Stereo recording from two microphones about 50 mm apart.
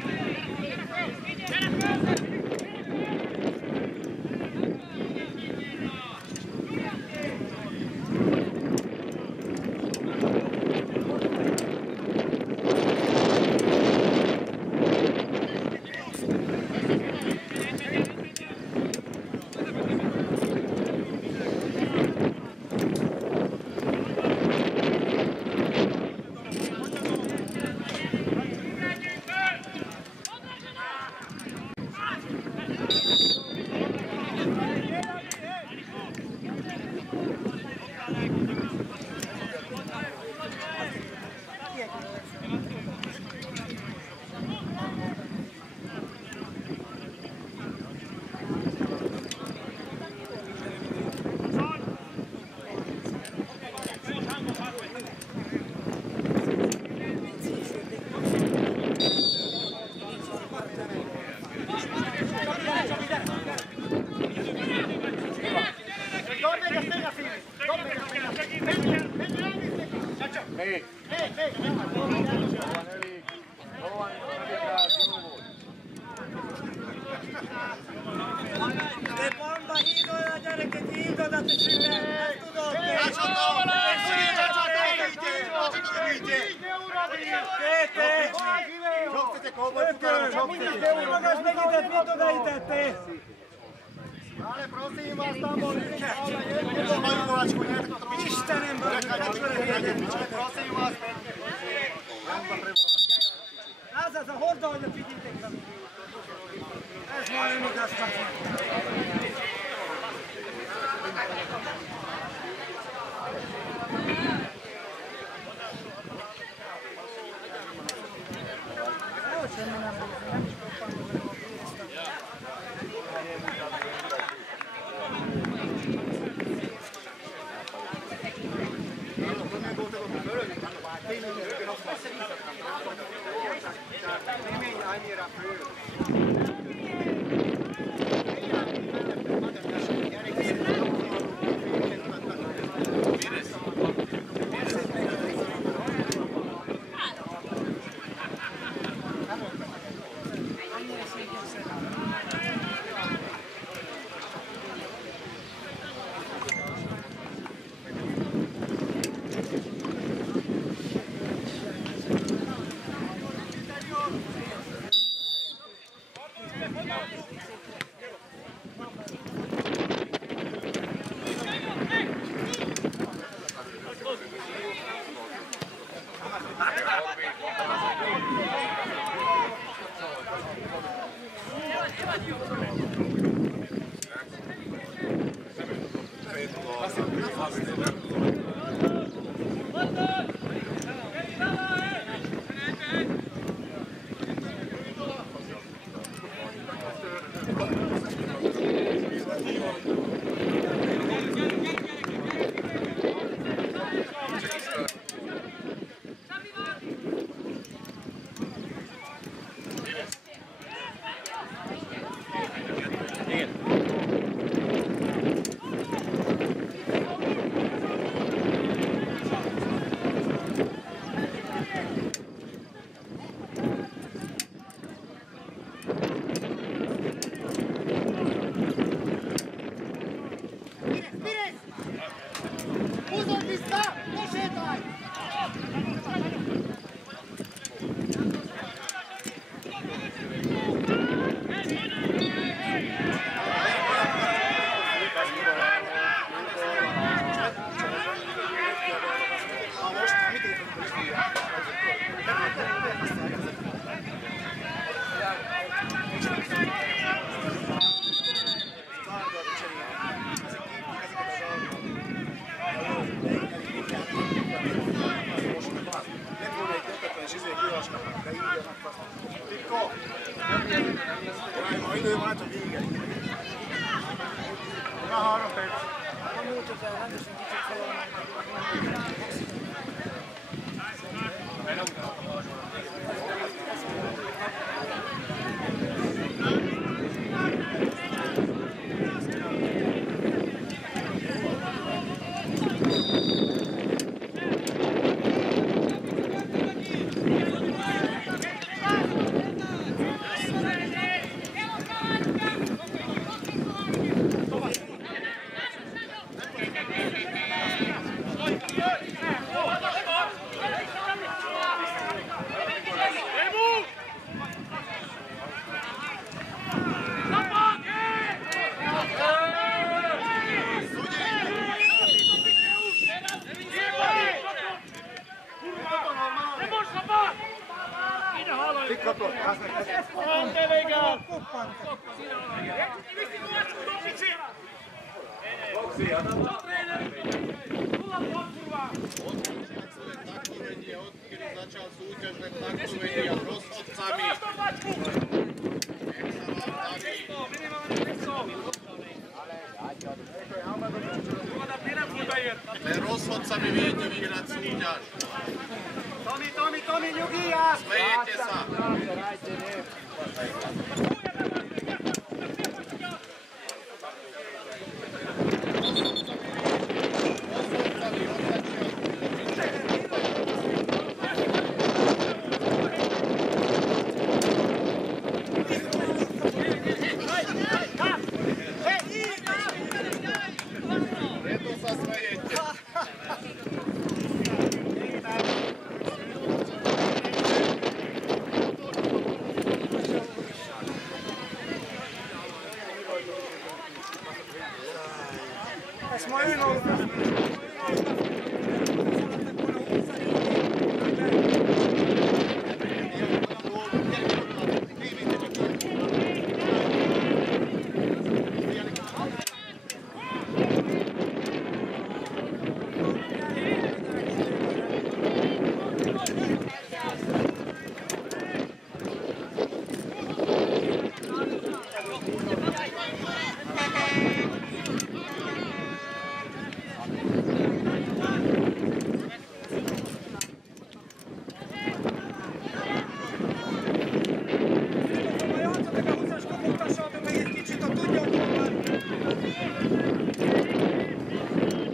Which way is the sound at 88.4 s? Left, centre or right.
Centre.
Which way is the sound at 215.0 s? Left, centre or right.
Centre.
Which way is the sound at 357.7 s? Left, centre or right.
Centre.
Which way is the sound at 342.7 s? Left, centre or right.
Centre.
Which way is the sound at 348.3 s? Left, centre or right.
Centre.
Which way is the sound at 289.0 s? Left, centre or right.
Centre.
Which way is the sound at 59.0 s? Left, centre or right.
Centre.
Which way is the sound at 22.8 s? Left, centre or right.
Centre.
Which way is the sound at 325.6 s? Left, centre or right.
Centre.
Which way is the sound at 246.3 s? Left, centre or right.
Centre.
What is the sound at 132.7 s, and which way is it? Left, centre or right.
Chatter, centre.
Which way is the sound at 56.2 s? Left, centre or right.
Centre.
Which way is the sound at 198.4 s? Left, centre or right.
Centre.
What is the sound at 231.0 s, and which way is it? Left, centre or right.
Boat, centre.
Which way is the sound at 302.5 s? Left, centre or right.
Centre.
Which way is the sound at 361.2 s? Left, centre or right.
Centre.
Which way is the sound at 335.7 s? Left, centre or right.
Right.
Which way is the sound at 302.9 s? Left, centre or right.
Centre.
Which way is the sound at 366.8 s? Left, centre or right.
Centre.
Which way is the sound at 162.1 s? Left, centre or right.
Centre.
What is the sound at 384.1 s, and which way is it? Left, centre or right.
Vehicle, centre.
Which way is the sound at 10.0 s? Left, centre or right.
Centre.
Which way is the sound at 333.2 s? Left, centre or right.
Left.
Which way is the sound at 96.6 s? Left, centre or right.
Centre.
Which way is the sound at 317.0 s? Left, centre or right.
Centre.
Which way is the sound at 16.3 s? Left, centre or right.
Centre.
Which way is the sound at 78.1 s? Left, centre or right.
Centre.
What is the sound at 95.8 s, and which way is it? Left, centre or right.
A man's voice, centre.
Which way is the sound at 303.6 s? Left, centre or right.
Centre.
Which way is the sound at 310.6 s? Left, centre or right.
Centre.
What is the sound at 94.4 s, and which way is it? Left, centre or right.
Speech, right.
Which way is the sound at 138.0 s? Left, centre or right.
Centre.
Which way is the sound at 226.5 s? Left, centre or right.
Centre.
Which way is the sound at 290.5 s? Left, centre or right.
Centre.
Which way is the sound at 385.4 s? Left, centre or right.
Centre.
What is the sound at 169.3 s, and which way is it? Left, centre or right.
Wind noise, centre.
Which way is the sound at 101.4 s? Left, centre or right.
Centre.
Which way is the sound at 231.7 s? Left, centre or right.
Centre.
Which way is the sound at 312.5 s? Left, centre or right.
Centre.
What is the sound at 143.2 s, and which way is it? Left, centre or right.
Vehicle, centre.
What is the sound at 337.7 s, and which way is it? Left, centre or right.
Boat, centre.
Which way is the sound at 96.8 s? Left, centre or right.
Centre.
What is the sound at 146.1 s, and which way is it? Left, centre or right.
Vehicle, centre.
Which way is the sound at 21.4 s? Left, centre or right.
Centre.